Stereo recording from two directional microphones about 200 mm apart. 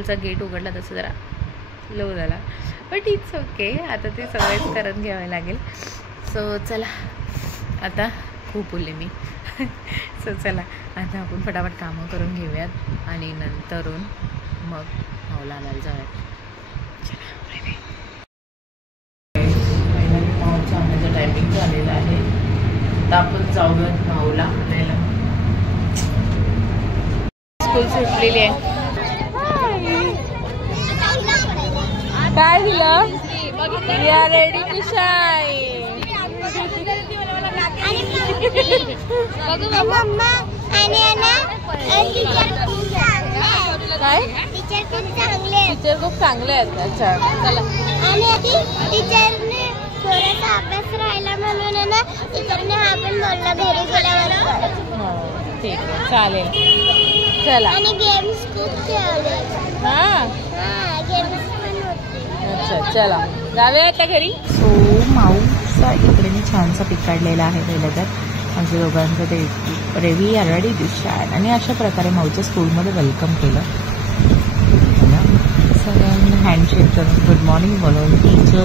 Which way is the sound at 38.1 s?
10° right (ahead or behind).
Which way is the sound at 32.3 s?
20° right (ahead or behind).